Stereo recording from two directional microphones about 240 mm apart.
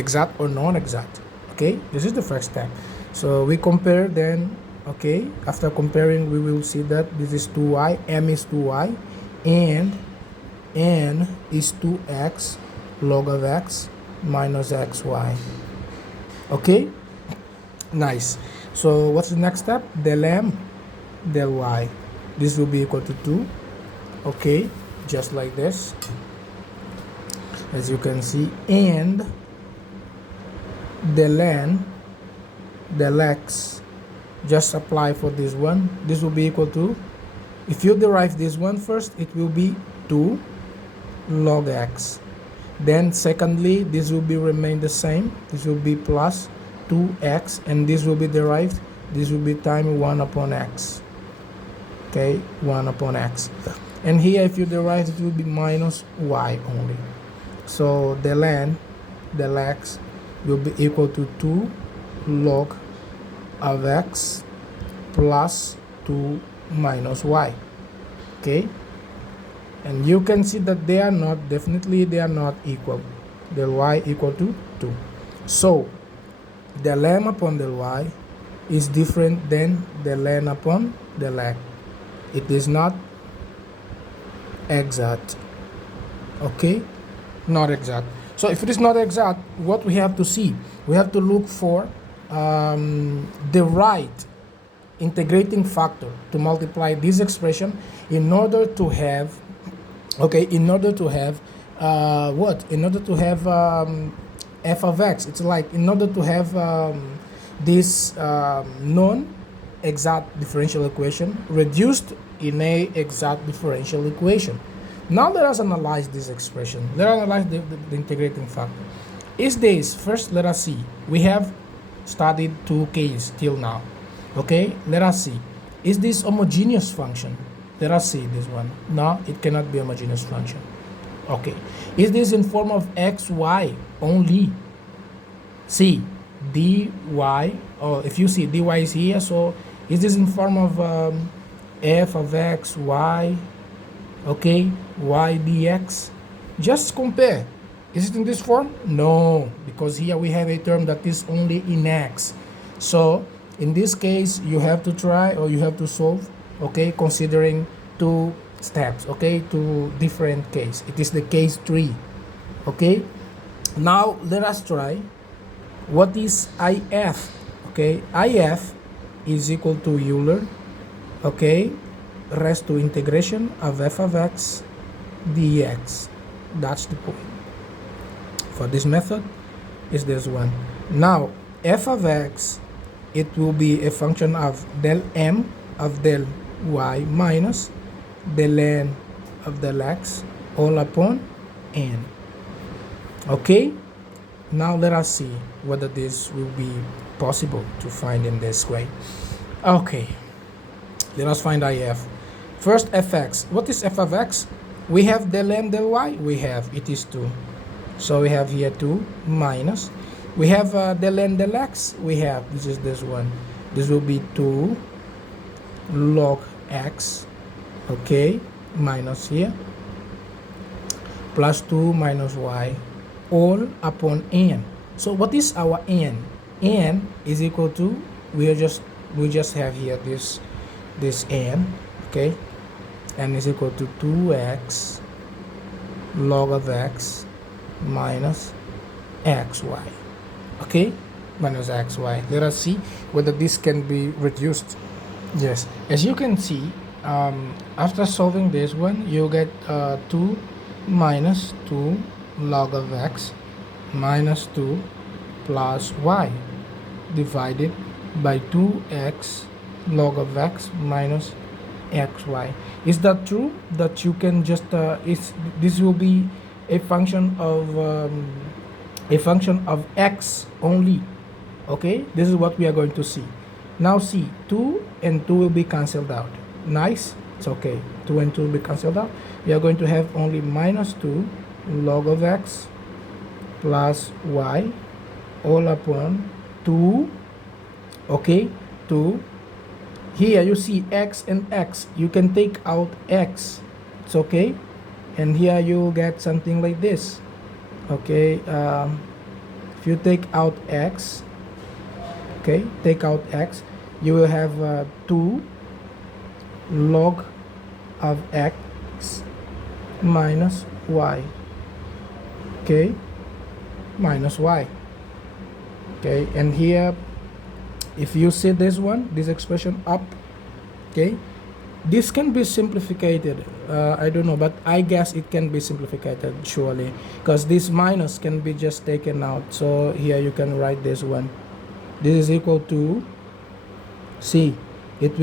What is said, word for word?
exact or non-exact. Okay, this is the first step. So we compare then. Okay, after comparing, we will see that this is two y, m is two y, and n is two x log of x minus xy. Okay, nice. So what's the next step? Del m del y. This will be equal to two. Okay, just like this, as you can see, and del n del x, just apply for this one. This will be equal to, if you derive this one first, it will be two log x. Then secondly, this will be remain the same. This will be plus two x, and this will be derived. This will be times one upon x. Okay, one upon x. And here, if you derive, it will be minus y only. So del n del x will be equal to two log of x plus two minus y. Okay, and you can see that they are not, definitely they are not equal. Del y equal to two. So del m upon del y is different than del n upon del x. It is not exact. Okay, not exact. So if it is not exact, what we have to see, we have to look for um, the right integrating factor to multiply this expression in order to have, okay, in order to have uh, what? In order to have um, f of x. It's like in order to have um, this um, non-exact differential equation reduced in a exact differential equation. Now let us analyze this expression. Let us analyze the, the, the integrating factor. Is this, first let us see. We have studied two cases till now. Okay, let us see. Is this homogeneous function? Let us see this one. No, it cannot be a homogeneous function. Okay. Is this in form of xy only? See, dy, or if you see dy is here, so is this in form of um, f of x, y, okay, y dx? Just compare. Is it in this form? No, because here we have a term that is only in x. So in this case, you have to try or you have to solve, okay, considering two steps, okay, two different cases. It is the case three, okay. Now let us try. What is I F? Okay, I F is equal to Euler, okay, rest to integration of f of x dx. That's the point. For this method is this one. Now f of x it will be a function of del m of del y minus del n of del x all upon n. Okay, now let us see whether this will be possible to find in this way. Okay, let us find I F. First, fx. What is f of x? We have del m del y. We have, it is two. So we have here two minus. We have uh, del n del x. We have, this is this one. This will be two log x. Okay, minus here. Plus two minus y all upon n. So what is our n? N is equal to, we are just we just have here this this n, okay, n is equal to two x log of x minus xy, okay, minus xy. Let us see whether this can be reduced. Yes, as you can see, um, after solving this one, you get uh, two minus two log of x minus two plus y divided by two x log of x minus xy. Is that true that you can just uh, is this will be a function of um, a function of x only? Okay, this is what we are going to see. Now see, two and two will be cancelled out. Nice, it's okay. two and two will be cancelled out. We are going to have only minus two log of x plus y all upon two, okay, two. Here you see x and x, you can take out x, it's okay, and here you get something like this, okay. Um, if you take out x, okay, take out x, you will have uh, two log of x minus y, okay, minus y. Okay, and here if you see this one, this expression up, okay, this can be simplified. uh, I don't know, but I guess it can be simplified surely, because this minus can be just taken out. So here you can write this one, this is equal to, see, it will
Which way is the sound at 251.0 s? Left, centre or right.
Centre.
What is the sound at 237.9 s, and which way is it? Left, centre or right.
Speech, centre.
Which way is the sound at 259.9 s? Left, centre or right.
Centre.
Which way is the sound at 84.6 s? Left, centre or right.
Centre.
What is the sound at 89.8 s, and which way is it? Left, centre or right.
Speech, centre.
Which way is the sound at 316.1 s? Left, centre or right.
Centre.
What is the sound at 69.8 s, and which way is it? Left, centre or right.
A man's voice, centre.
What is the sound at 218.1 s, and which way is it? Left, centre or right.
Speech, centre.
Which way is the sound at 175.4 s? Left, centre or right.
Centre.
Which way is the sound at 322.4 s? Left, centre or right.
Centre.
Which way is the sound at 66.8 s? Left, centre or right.
Centre.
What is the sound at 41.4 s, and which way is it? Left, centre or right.
Speech, centre.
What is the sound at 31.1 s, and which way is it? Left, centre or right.
Speech, centre.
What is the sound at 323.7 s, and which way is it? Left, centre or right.
Speech, left.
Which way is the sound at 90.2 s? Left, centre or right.
Centre.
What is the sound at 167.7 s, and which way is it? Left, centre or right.
Speech, centre.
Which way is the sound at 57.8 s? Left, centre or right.
Centre.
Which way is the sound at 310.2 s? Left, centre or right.
Centre.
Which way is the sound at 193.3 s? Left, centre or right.
Centre.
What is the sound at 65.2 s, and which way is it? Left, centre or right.
A man's voice, centre.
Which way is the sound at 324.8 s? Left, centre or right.
Centre.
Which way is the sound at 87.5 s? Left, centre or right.
Centre.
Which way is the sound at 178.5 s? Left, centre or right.
Centre.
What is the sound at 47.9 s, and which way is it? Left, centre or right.
A man's voice, centre.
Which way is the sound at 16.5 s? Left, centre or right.
Centre.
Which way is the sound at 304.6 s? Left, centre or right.
Left.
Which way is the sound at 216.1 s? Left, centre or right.
Centre.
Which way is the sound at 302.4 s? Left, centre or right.
Centre.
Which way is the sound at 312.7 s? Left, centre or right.
Centre.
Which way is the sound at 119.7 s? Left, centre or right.
Centre.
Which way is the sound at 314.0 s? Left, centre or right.
Left.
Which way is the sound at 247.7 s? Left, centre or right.
Centre.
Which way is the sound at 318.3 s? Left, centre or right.
Centre.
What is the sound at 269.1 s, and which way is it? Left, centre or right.
Speech, centre.